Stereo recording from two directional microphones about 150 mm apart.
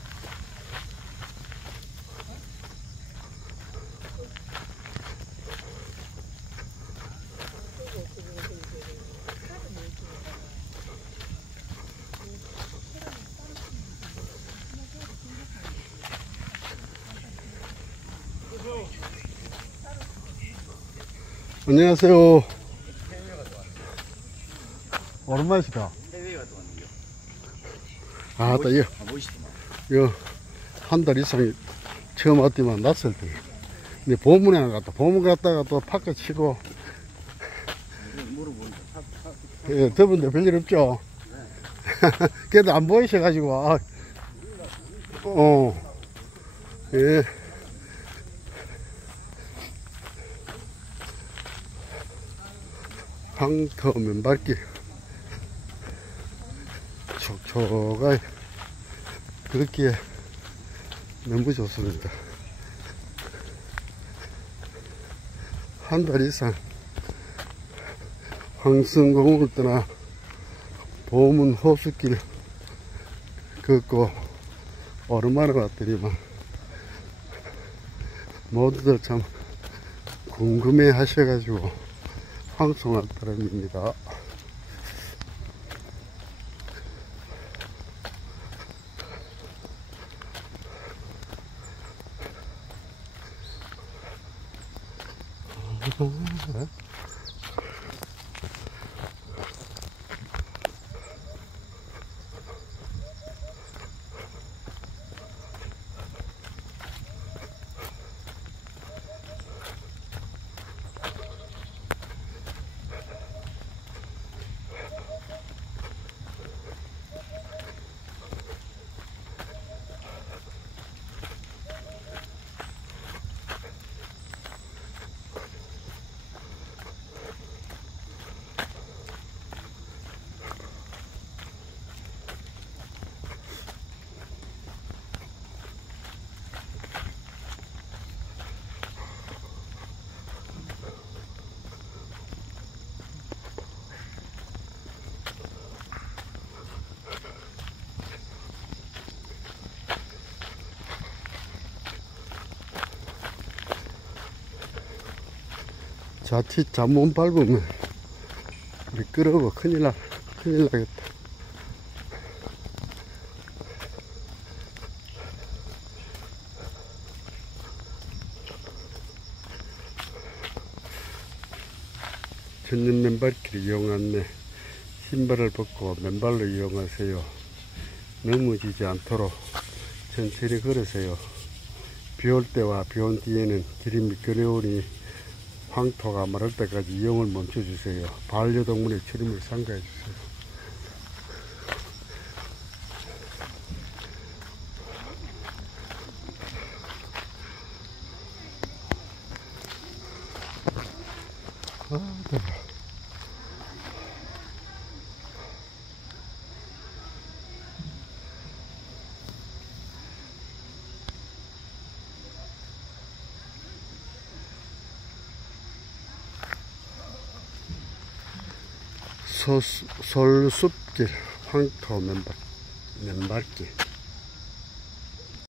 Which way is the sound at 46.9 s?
20° right (ahead or behind).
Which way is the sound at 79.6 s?
20° right (ahead or behind).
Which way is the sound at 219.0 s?
20° right (ahead or behind).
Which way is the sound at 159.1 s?
20° right (ahead or behind).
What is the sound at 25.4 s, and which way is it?
Speech, 10° left (ahead or behind).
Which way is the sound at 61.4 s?
20° right (ahead or behind).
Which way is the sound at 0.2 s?
5° right (ahead or behind).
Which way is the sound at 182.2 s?
15° right (ahead or behind).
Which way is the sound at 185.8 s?
5° right (ahead or behind).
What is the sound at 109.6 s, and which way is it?
Walk, 10° right (ahead or behind).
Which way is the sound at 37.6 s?
10° right (ahead or behind).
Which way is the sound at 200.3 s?
5° left (ahead or behind).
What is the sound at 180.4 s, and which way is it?
Speech, 15° right (ahead or behind).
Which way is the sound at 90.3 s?
20° right (ahead or behind).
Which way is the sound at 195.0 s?
10° right (ahead or behind).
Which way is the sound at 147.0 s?
10° right (ahead or behind).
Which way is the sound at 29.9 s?
10° right (ahead or behind).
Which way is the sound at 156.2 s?
20° right (ahead or behind).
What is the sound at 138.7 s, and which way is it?
Walk, 10° right (ahead or behind).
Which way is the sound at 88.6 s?
20° right (ahead or behind).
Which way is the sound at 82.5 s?
20° right (ahead or behind).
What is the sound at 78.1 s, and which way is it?
Speech, 20° right (ahead or behind).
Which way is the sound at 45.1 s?
15° right (ahead or behind).